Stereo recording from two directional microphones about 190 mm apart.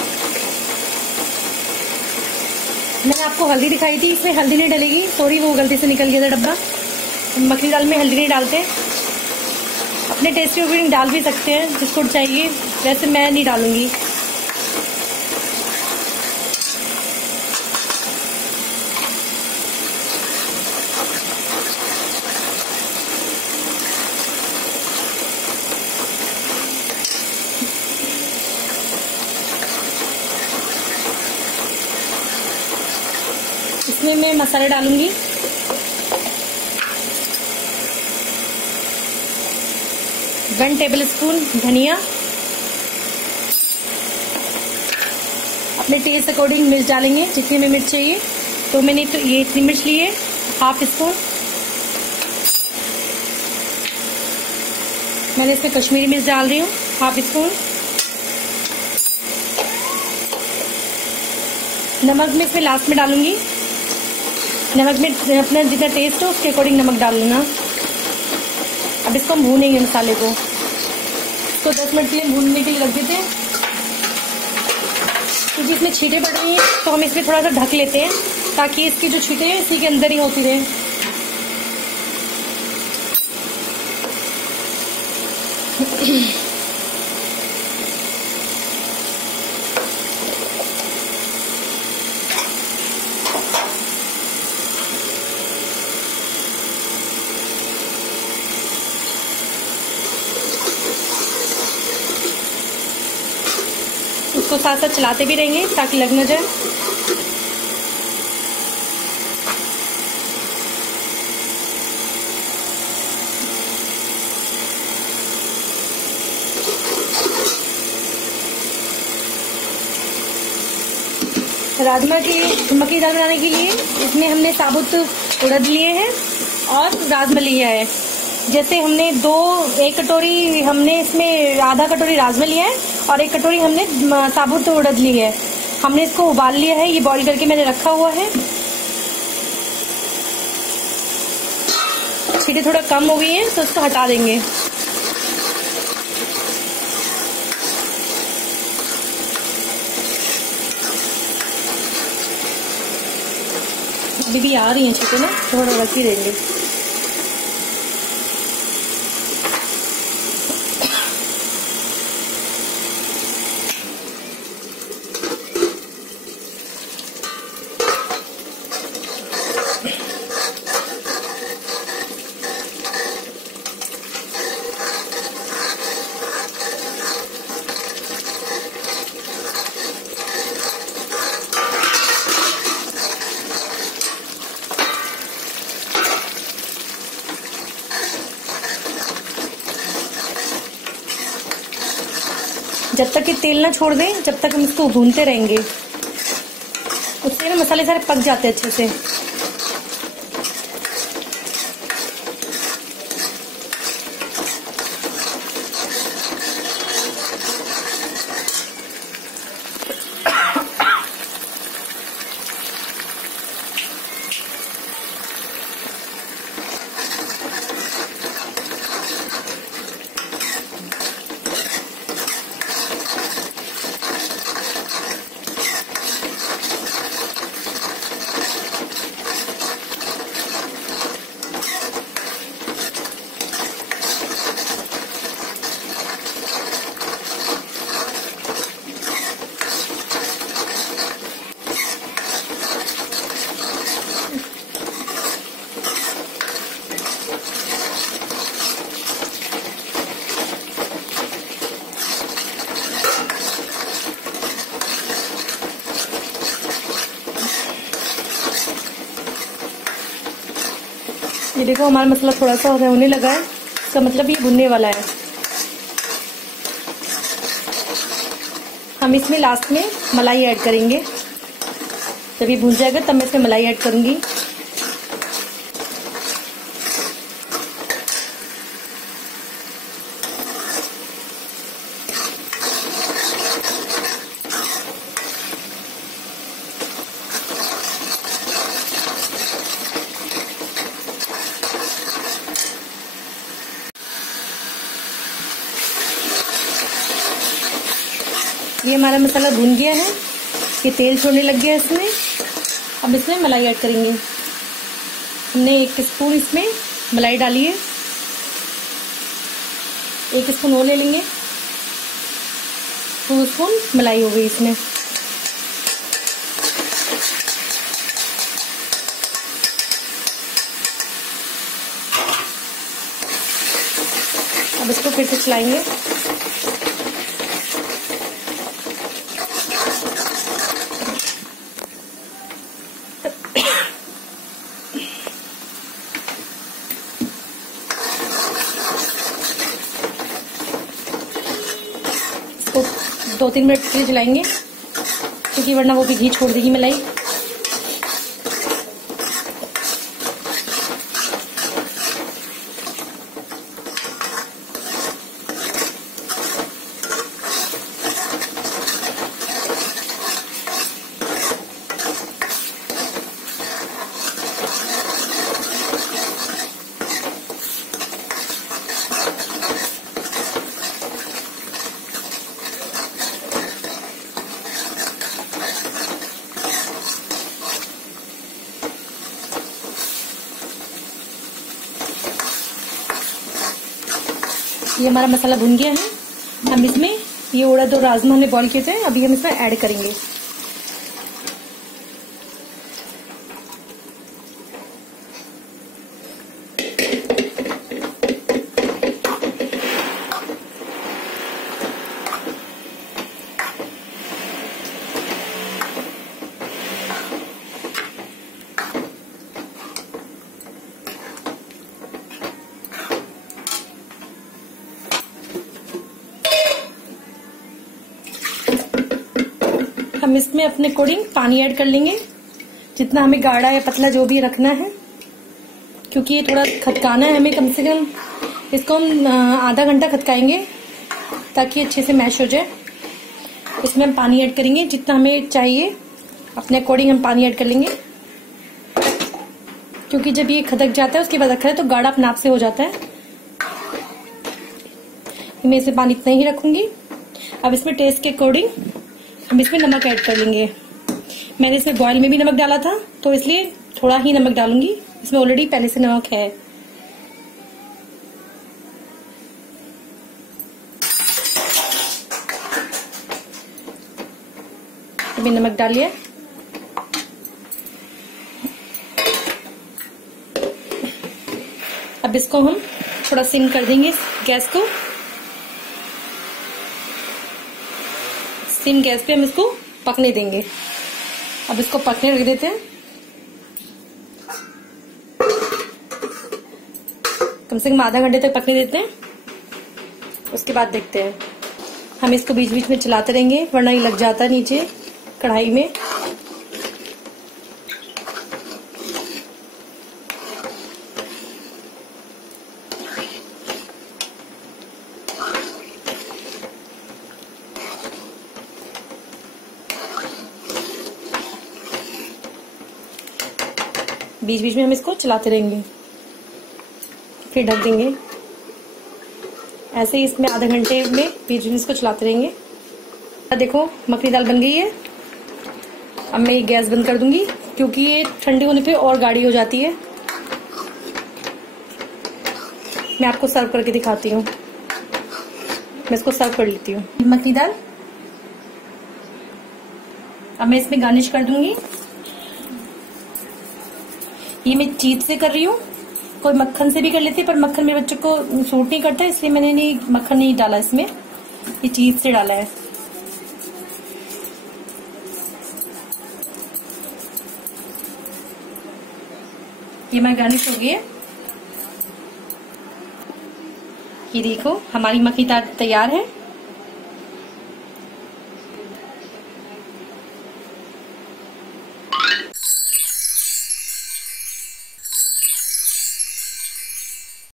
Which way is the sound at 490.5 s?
15° right (ahead or behind).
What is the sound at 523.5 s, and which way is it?
Speech, 10° right (ahead or behind).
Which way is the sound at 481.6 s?
20° right (ahead or behind).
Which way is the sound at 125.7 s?
10° right (ahead or behind).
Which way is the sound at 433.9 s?
35° right (ahead or behind).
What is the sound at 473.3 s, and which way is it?
Speech, 40° right (ahead or behind).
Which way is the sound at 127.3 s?
5° right (ahead or behind).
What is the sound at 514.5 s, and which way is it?
Speech, 10° right (ahead or behind).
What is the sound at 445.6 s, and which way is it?
A woman's voice, 25° right (ahead or behind).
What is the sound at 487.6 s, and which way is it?
A woman's voice, 15° right (ahead or behind).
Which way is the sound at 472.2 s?
25° right (ahead or behind).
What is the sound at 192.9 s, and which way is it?
Speech, 10° right (ahead or behind).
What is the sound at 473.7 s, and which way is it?
Speech, 30° right (ahead or behind).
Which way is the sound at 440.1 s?
20° right (ahead or behind).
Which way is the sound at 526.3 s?
15° right (ahead or behind).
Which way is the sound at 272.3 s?
10° right (ahead or behind).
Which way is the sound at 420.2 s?
30° right (ahead or behind).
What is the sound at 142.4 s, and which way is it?
Speech, 10° right (ahead or behind).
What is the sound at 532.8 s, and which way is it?
A woman's voice, 15° right (ahead or behind).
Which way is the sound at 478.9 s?
30° right (ahead or behind).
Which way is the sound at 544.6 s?
35° right (ahead or behind).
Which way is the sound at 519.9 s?
10° right (ahead or behind).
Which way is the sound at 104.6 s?
5° right (ahead or behind).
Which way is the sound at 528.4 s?
30° right (ahead or behind).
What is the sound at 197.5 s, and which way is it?
Speech, 5° right (ahead or behind).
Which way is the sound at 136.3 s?
5° right (ahead or behind).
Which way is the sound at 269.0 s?
10° right (ahead or behind).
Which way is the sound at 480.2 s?
20° right (ahead or behind).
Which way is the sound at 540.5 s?
35° right (ahead or behind).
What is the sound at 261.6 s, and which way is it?
Speech, 10° right (ahead or behind).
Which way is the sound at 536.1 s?
15° right (ahead or behind).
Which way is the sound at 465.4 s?
20° right (ahead or behind).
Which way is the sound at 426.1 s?
30° right (ahead or behind).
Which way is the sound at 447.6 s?
35° right (ahead or behind).